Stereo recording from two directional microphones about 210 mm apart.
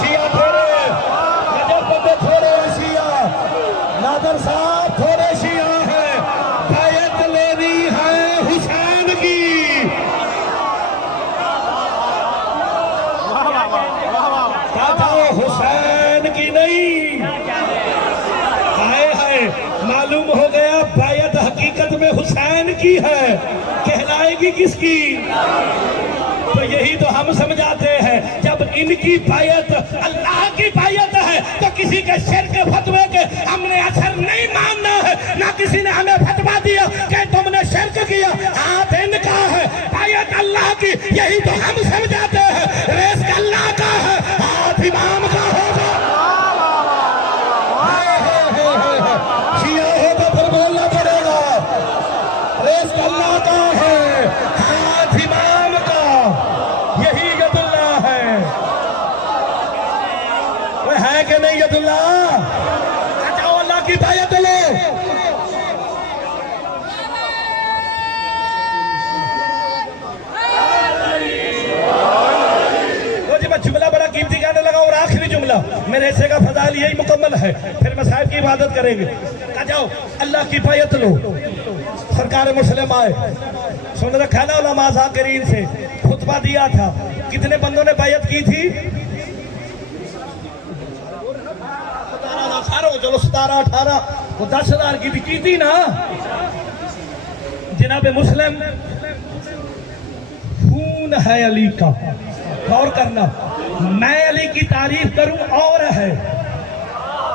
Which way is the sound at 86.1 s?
40° left (ahead or behind).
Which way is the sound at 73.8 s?
40° left (ahead or behind).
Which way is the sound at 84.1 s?
35° left (ahead or behind).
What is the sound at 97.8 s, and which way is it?
A man's voice, 40° left (ahead or behind).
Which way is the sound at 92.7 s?
35° left (ahead or behind).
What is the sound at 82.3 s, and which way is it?
A man's voice, 40° left (ahead or behind).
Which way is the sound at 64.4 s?
50° left (ahead or behind).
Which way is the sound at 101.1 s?
45° left (ahead or behind).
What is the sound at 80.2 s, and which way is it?
A man's voice, 40° left (ahead or behind).